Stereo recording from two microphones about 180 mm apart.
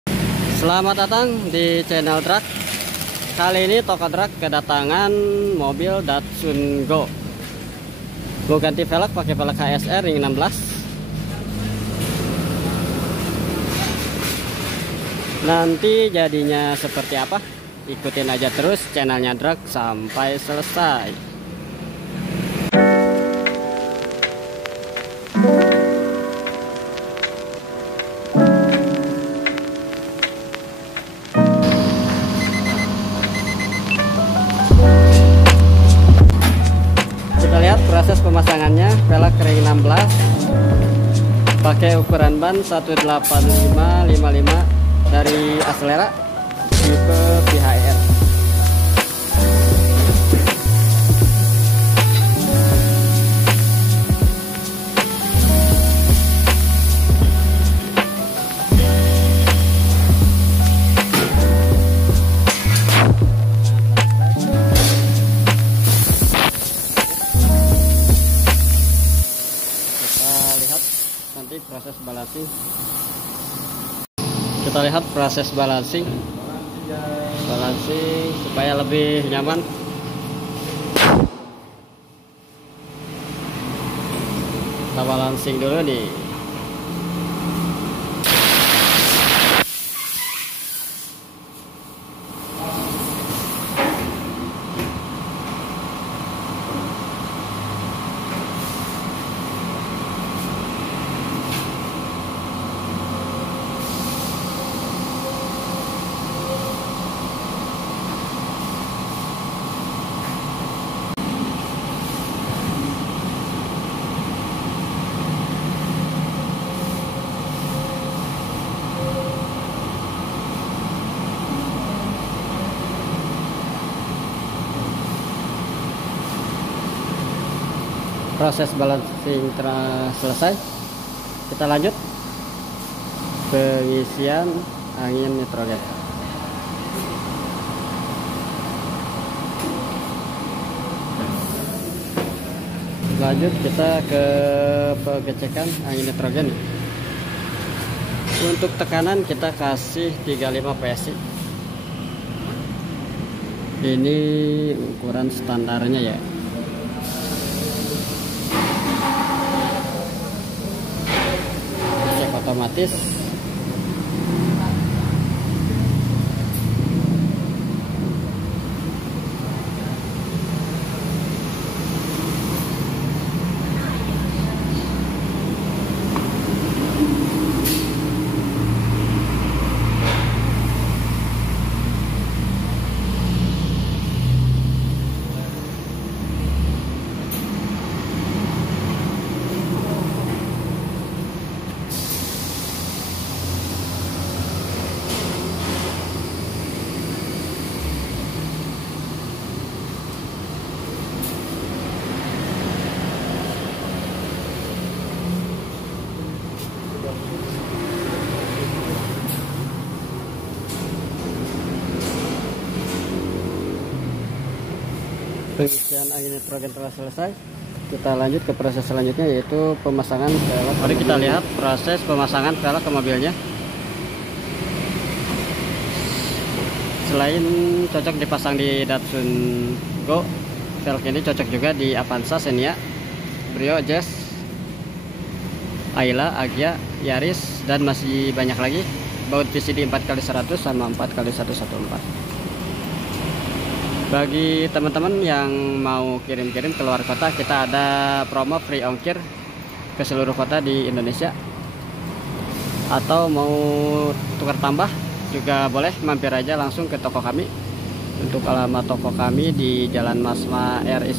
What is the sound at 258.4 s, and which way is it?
Speech, 10° right (ahead or behind).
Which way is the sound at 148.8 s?
5° right (ahead or behind).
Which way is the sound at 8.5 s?
15° right (ahead or behind).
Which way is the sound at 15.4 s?
10° right (ahead or behind).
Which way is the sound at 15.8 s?
30° right (ahead or behind).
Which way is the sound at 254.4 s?
5° right (ahead or behind).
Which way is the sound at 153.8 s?
10° right (ahead or behind).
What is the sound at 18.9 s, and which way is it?
Speech, 30° right (ahead or behind).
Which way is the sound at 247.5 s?
10° right (ahead or behind).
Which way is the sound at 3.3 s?
15° right (ahead or behind).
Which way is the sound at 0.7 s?
25° right (ahead or behind).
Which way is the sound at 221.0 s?
5° right (ahead or behind).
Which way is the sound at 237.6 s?
Centre (ahead or behind).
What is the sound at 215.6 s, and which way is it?
Speech, 5° right (ahead or behind).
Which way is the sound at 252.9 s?
15° right (ahead or behind).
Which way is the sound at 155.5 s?
20° right (ahead or behind).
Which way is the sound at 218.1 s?
15° right (ahead or behind).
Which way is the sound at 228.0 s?
5° right (ahead or behind).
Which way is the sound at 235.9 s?
Centre (ahead or behind).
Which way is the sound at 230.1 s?
10° left (ahead or behind).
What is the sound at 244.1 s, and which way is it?
Speech, 10° right (ahead or behind).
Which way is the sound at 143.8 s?
15° right (ahead or behind).